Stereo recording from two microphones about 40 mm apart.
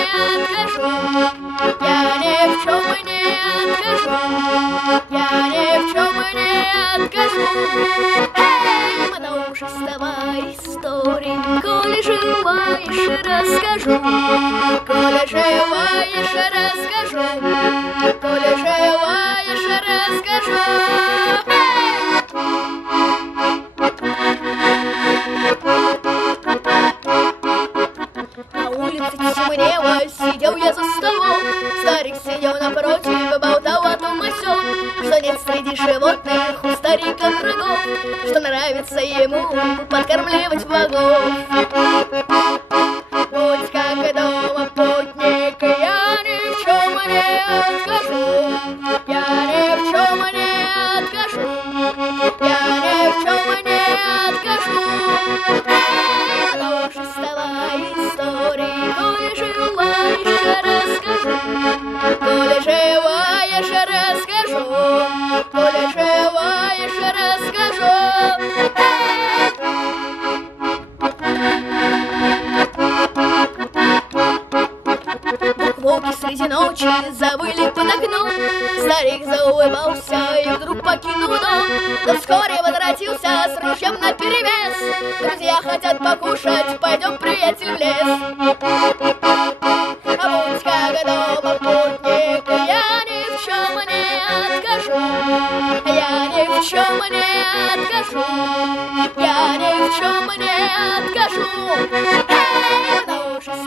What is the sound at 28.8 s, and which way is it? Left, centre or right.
Music, centre.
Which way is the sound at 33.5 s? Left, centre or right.
Centre.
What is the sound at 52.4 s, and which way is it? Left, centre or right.
Accordion, centre.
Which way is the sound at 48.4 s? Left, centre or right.
Right.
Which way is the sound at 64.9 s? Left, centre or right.
Right.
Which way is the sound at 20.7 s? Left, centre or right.
Centre.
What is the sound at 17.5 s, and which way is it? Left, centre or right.
Accordion, left.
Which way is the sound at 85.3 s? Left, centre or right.
Centre.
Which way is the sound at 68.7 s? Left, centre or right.
Centre.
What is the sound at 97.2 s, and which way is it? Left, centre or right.
Music, centre.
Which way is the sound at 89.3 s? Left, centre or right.
Centre.